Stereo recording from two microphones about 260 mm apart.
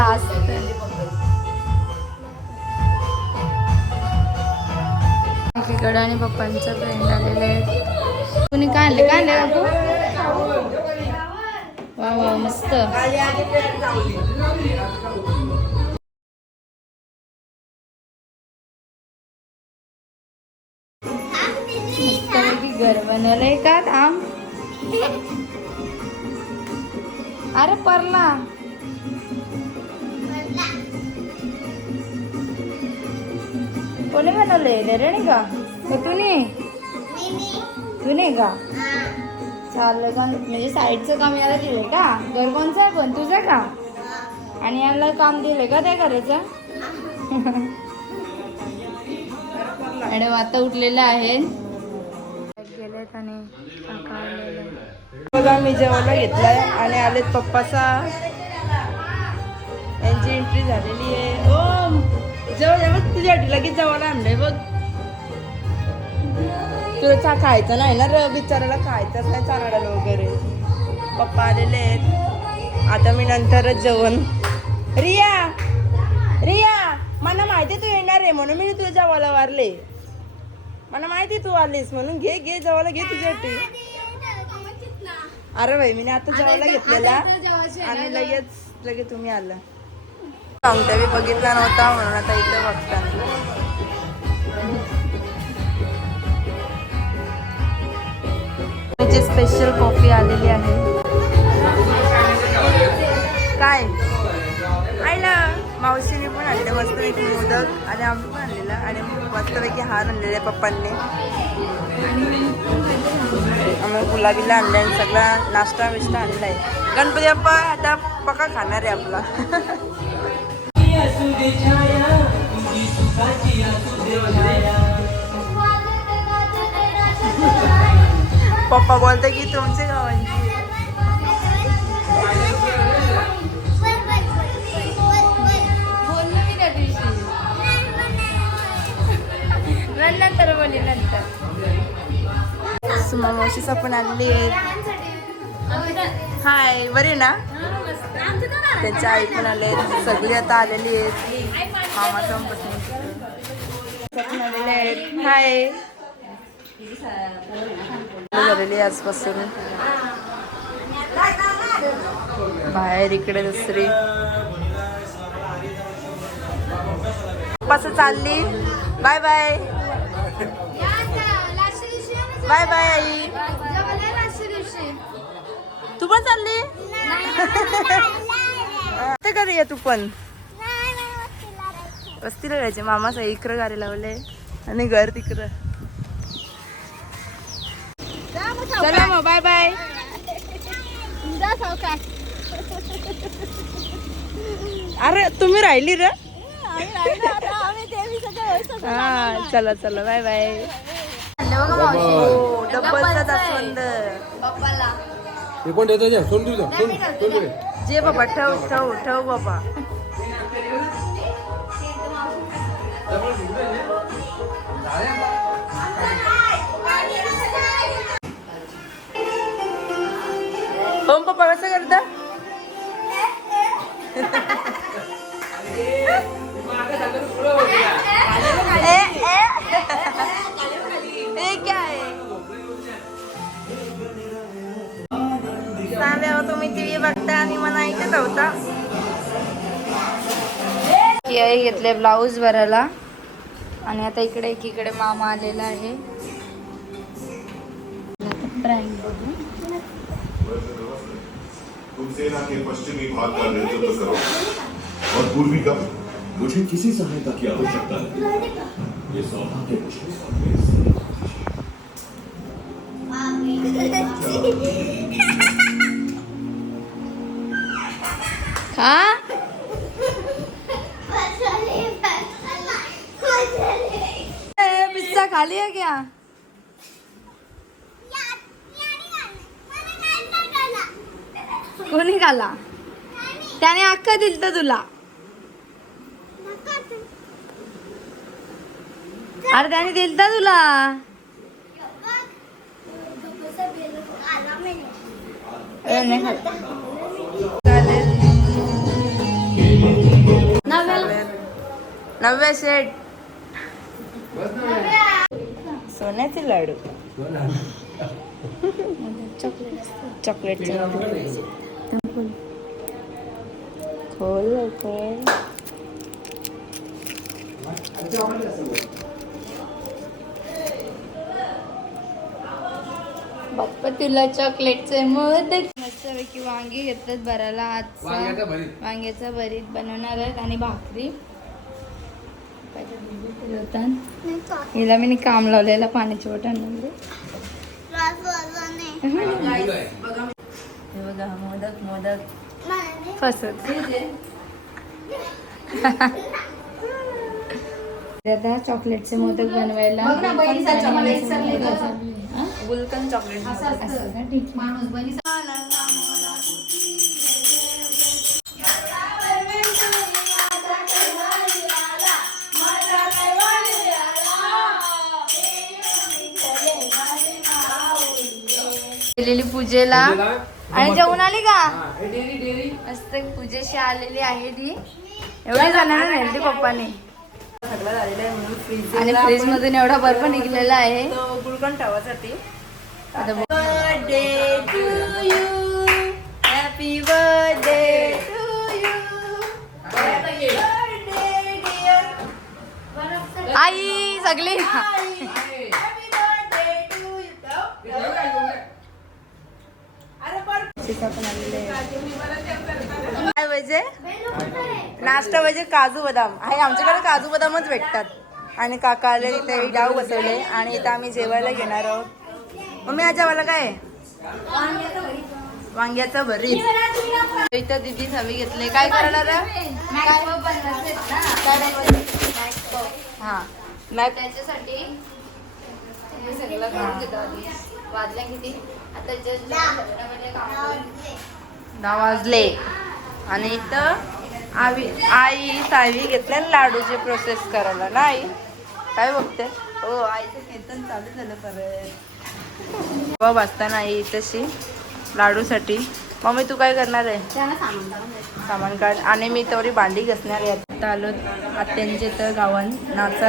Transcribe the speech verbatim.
एकीकडे आणि पप्पांचं फ्रेंड आलेले आहेत. कुणी काढले काढले काकू? वा वा मस्त. घर बनवलंय का आम? अरे परला कोणी बनवलंय? रे नाही का तू नाही तू नाही का? चाललं का म्हणजे साईडचं काम याला दिलंय का? घर कोणचं आहे पण तुझं का? आणि याला काम दिलंय का ते करायचं? मॅडम आता उठलेलं आहे गेलेत आणि बघा मी जेवायला घेतलाय आणि आलेत पप्पाचा. यांची एंट्री झालेली आहे. ओम जेव्हा बघ तुझ्यासाठी लगेच जेवायला आणलंय बघ. तुला खायचं नाही ना र बिचाराला, खायचंच नाही चालणार वगैरे. पप्पा आलेले आहेत. आता मी नंतरच जेवण. रिया रिया मला माहिती तू येणार आहे म्हणून मी तुझ्या जेवायला वारले. मला माहिती तू आलीस म्हणून घे घे जेवायला घे तुझ्यासाठी. अरे भाई मी आता जेवायला घेतलेला आणि लगेच लगेच तुम्ही आला. सांगता मी बघितला नव्हता म्हणून आता इथं बघता. स्पेशल कॉफी आलेली आहे. काय आईला मावशीने पण आणले मस्तपैकी मोदक आणि आम्ही पण आणलेला आणि मस्तपैकी हार आणलेले पप्पांनी. आम्ही गुलाबीला आणले आणि सगळा नाश्ता बिष्टा आणला आहे. गणपती बाप्पा आता पक्का खाणार आहे आपला. पप्पा बोलते की तुमचे गावांची नंतर बोली नंतर. सुमा मावशीचा पण आलेली आहेत. हाय बरे ना? त्यांच्या आई पण आले. सगळी आता आलेली आहेत. मामाचा पण आलेले आहेत. हाय झालेली आजपासून बाहेर इकडे दुसरी पप्पाचं चालली. बाय बाय बाय बाय आई. तू पण चालली आता कधी ये तू पण? वस्तीला जायचे. मामाचा इकडं गाडी लावले आणि घर तिकडं. चला मग बाय बाय. अरे तुम्ही राहिली रे. हा चला चला बाय बाय. डब्बलचा जास्वंद जे बाबा ठेव ठेव ठेव बाबा. ओम पप्पा कसं करता? सांगावं तुम्ही टीव्ही बघता आणि मला ऐकत होता. घेतले ब्लाऊज भरायला आणि आता इकडे एकीकडे मामा आलेला आहे. प्रँक बघू. तुम सेना के पश्चिमी भाग का नेतृत्व करो और पूर्वी का मुझे किसी सहायता की आवश्यकता नहीं. ये सौभाग्य हाँ पिज्जा खा लिया क्या? कोणी खाला? त्याने अख्खा दिलता तुला. अरे त्याने दिलता तुला. नव्या सेट सोन्याचे लाडू. चॉकलेट चॉकलेटचे खोल लवकर. बाप्पा तुला चॉकलेटचे मोदक. मस्तपैकी वांगी घेतात भरायला. आज वांग्याचा भरीत बनवणार आहेत आणि भाकरी. हिला मी काम लावलेला पाण्याच्या बॉटलमध्ये. हे बघा मोदक मोदक फसत. दादा चॉकलेटचे मोदक बनवायला गुलकंद चॉकलेट गेलेली पूजेला आणि जेवण आली का? मस्त पूजेशी आलेली आहे ती. एवढी जाणार नाही ती पप्पाने. आणि फ्रीज मधून एवढा बर्फ निघलेला आहे गुलकंद ठेवासाठी. Birthday to you, happy birthday to you. आई सगळी नाश्ता पाहिजे काजू बदाम आहे. आमच्याकडे काजू बदामच भेटतात. आणि काका आले इथे डाव बसवले आणि इथं आम्ही जेवायला घेणार आहोत. मम्मी आज जेवायला काय? वांग्याचं भरीत. इथं दिदी हवी घेतले. काय करणार? हा मॅक त्याच्यासाठी सगळं करून घेतो. वाजल्या किती? आता जस्ट दहा वाजले. आणि इथं आवी आई सावी घेतल्या लाडूची प्रोसेस करायला ना. आई काय बघते? हो आईचं कीर्तन चालू झालं परत. बाबा बसताना आई तशी लाडूसाठी. मम्मी तू काय करणार आहे? सामान काढ. आणि मी तेवढी भांडी घासणार आहे. आता आलो आत्यांचे तर गावात नाचा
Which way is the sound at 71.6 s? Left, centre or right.
Centre.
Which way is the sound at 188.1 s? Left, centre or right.
Centre.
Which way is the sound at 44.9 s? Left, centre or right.
Right.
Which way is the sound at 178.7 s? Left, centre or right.
Centre.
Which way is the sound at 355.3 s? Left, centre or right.
Centre.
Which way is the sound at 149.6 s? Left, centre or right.
Centre.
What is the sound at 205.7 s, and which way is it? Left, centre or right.
Speech, centre.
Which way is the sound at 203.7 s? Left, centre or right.
Centre.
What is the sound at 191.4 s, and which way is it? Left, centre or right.
A child's voice, centre.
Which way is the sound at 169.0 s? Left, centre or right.
Centre.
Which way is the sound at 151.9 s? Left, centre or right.
Centre.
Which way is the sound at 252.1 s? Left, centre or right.
Centre.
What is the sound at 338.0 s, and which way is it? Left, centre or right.
Child singing, centre.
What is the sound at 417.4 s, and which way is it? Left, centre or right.
A woman's voice, centre.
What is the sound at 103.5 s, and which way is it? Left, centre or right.
Music, centre.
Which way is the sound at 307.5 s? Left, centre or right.
Right.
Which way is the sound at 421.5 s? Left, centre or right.
Centre.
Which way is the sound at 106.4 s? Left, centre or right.
Centre.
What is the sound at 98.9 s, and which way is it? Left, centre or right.
Music, centre.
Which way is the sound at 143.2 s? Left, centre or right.
Centre.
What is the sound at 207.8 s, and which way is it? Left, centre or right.
Speech, centre.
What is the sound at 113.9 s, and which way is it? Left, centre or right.
A man's voice, centre.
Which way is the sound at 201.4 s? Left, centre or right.
Centre.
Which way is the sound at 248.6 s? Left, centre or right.
Centre.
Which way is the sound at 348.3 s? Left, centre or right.
Centre.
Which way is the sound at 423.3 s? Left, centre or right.
Centre.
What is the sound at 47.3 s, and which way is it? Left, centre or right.
Speech, centre.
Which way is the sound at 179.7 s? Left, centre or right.
Centre.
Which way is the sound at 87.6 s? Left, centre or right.
Centre.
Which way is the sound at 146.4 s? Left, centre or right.
Centre.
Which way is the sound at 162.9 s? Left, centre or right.
Centre.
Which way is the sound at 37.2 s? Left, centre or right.
Centre.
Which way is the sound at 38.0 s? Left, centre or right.
Centre.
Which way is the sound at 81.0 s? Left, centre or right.
Centre.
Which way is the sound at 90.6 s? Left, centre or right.
Centre.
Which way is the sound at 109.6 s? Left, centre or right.
Centre.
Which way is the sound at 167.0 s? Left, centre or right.
Centre.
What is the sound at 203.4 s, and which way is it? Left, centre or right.
Speech, left.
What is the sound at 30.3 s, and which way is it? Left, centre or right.
Music, centre.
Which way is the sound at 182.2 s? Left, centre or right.
Centre.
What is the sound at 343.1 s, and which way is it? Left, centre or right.
A woman's voice, centre.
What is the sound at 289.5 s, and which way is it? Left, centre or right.
A woman's voice, centre.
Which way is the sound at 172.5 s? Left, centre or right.
Centre.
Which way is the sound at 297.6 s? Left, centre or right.
Centre.